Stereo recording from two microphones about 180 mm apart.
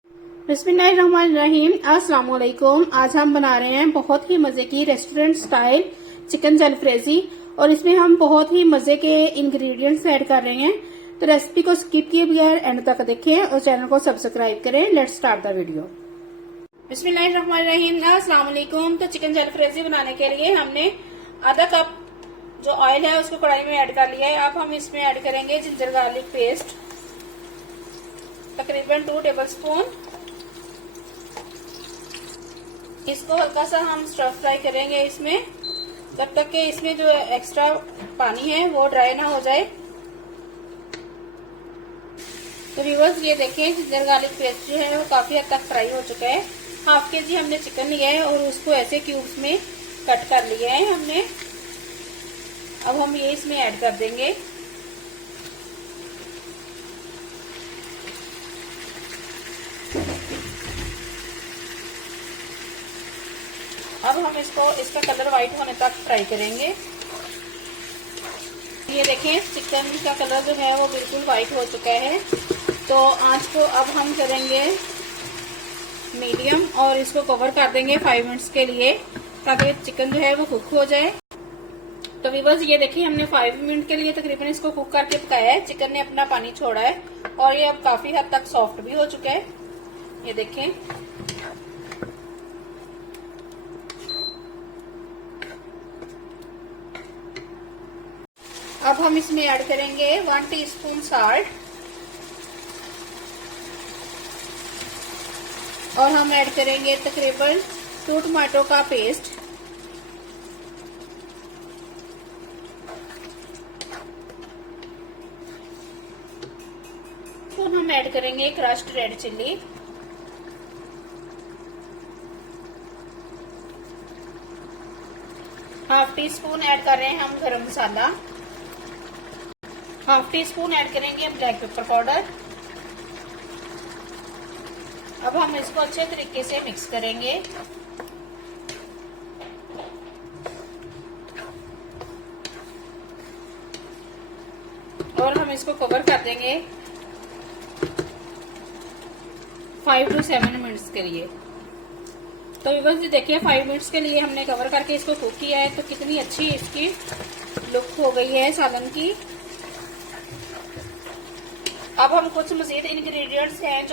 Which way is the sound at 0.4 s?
20° right (ahead or behind).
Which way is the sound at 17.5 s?
45° right (ahead or behind).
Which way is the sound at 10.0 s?
25° right (ahead or behind).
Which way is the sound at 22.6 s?
45° right (ahead or behind).